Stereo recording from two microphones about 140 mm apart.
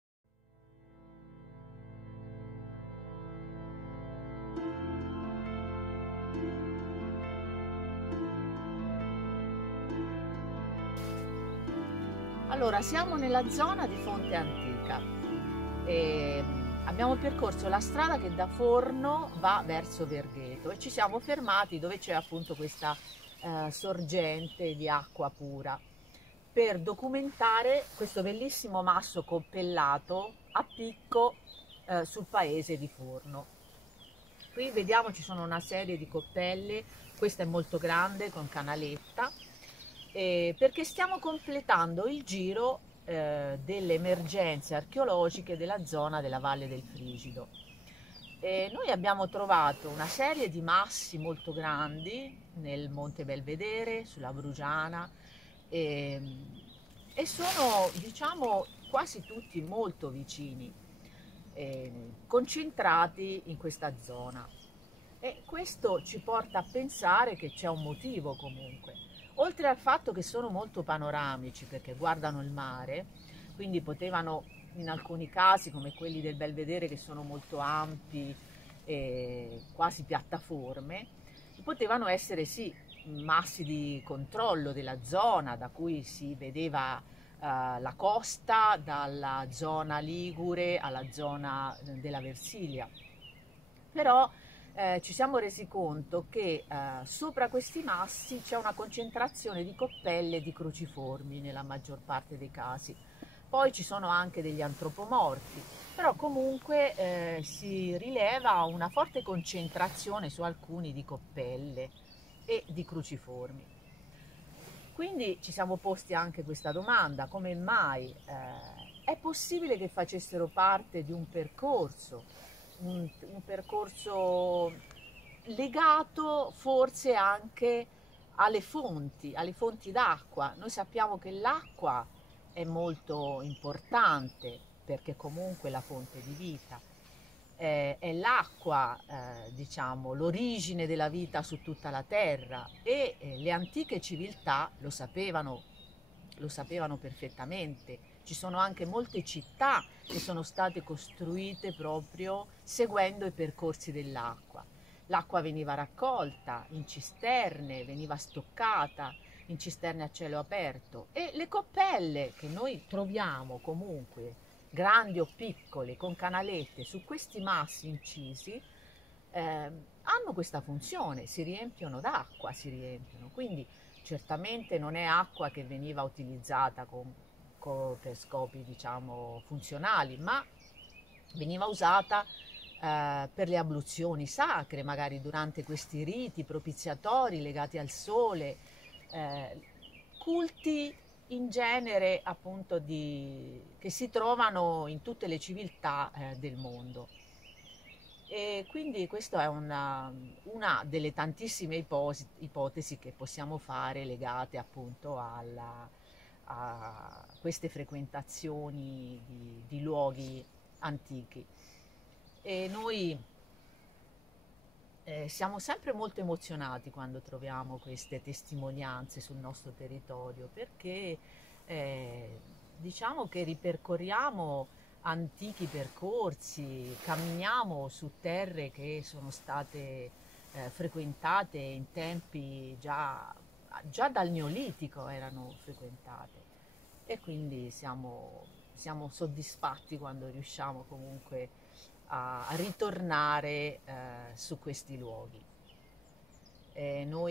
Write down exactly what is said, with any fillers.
Allora, siamo nella zona di Fonte Antica e abbiamo percorso la strada che da Forno va verso Vergheto e ci siamo fermati dove c'è appunto questa eh, sorgente di acqua pura per documentare questo bellissimo masso compellato a picco eh, sul paese di Forno. Qui vediamo ci sono una serie di coppelle, questa è molto grande con canaletta. Eh, perché stiamo completando il giro eh, delle emergenze archeologiche della zona della Valle del Frigido. Eh, noi abbiamo trovato una serie di massi molto grandi nel Monte Belvedere, sulla Brugiana, eh, e sono, diciamo, quasi tutti molto vicini, eh, concentrati in questa zona. E questo ci porta a pensare che c'è un motivo comunque. Oltre al fatto che sono molto panoramici perché guardano il mare, quindi potevano in alcuni casi, come quelli del Belvedere che sono molto ampi e quasi piattaforme, potevano essere sì massi di controllo della zona da cui si vedeva uh, la costa dalla zona ligure alla zona della Versilia. Però Eh, ci siamo resi conto che eh, sopra questi massi c'è una concentrazione di coppelle di cruciformi nella maggior parte dei casi. Poi ci sono anche degli antropomorfi, però comunque eh, si rileva una forte concentrazione su alcuni di coppelle e di cruciformi. Quindi ci siamo posti anche questa domanda: come mai eh, è possibile che facessero parte di un percorso Un, un percorso legato forse anche alle fonti, alle fonti d'acqua? Noi sappiamo che l'acqua è molto importante perché comunque è la fonte di vita, eh, è l'acqua, eh, diciamo, l'origine della vita su tutta la terra e eh, le antiche civiltà lo sapevano, lo sapevano perfettamente. Ci sono anche molte città che sono state costruite proprio seguendo i percorsi dell'acqua. L'acqua veniva raccolta in cisterne, veniva stoccata in cisterne a cielo aperto e le coppelle che noi troviamo comunque, grandi o piccole, con canalette su questi massi incisi, eh, hanno questa funzione, si riempiono d'acqua, si riempiono. Quindi certamente non è acqua che veniva utilizzata con per scopi, diciamo, funzionali, ma veniva usata eh, per le abluzioni sacre, magari durante questi riti propiziatori legati al sole, eh, culti in genere appunto di, che si trovano in tutte le civiltà eh, del mondo. E quindi questa è una, una delle tantissime ipotesi, ipotesi che possiamo fare legate appunto alla a queste frequentazioni di, di luoghi antichi. E noi eh, siamo sempre molto emozionati quando troviamo queste testimonianze sul nostro territorio, perché eh, diciamo che ripercorriamo antichi percorsi, camminiamo su terre che sono state eh, frequentate in tempi già già dal Neolitico erano frequentate, e quindi siamo, siamo soddisfatti quando riusciamo comunque a, a ritornare eh, su questi luoghi. E noi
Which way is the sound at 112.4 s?
Centre (ahead or behind).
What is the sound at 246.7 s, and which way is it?
Speech, 5° right (ahead or behind).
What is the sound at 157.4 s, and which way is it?
Speech, 10° right (ahead or behind).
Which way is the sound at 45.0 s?
10° right (ahead or behind).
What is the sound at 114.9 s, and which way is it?
Speech, 10° right (ahead or behind).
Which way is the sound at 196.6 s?
20° right (ahead or behind).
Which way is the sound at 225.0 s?
10° right (ahead or behind).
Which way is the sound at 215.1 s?
Centre (ahead or behind).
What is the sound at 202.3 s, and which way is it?
Speech, 5° right (ahead or behind).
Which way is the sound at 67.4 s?
15° right (ahead or behind).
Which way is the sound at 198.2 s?
5° right (ahead or behind).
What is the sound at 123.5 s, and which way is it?
A woman's voice, 15° right (ahead or behind).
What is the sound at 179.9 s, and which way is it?
Speech, 5° right (ahead or behind).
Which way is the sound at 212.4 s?
5° right (ahead or behind).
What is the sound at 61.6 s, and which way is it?
Speech, 5° right (ahead or behind).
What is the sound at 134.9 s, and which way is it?
Speech, 10° right (ahead or behind).